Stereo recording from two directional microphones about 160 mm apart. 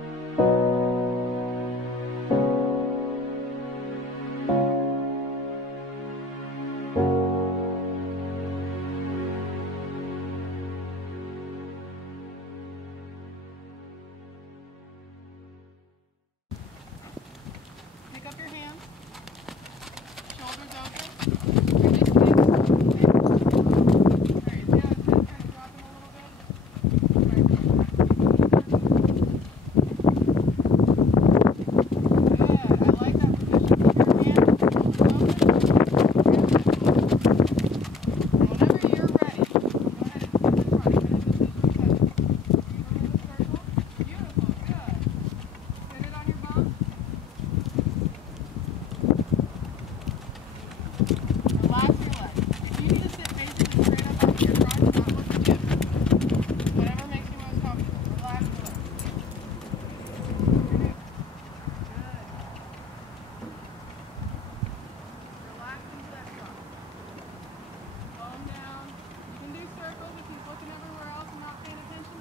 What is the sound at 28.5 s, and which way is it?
Wind noise, 30° left (ahead or behind).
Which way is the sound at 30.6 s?
40° left (ahead or behind).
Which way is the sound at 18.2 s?
20° left (ahead or behind).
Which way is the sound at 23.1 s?
20° left (ahead or behind).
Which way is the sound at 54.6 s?
Centre (ahead or behind).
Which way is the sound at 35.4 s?
30° left (ahead or behind).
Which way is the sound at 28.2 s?
35° left (ahead or behind).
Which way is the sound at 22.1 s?
30° left (ahead or behind).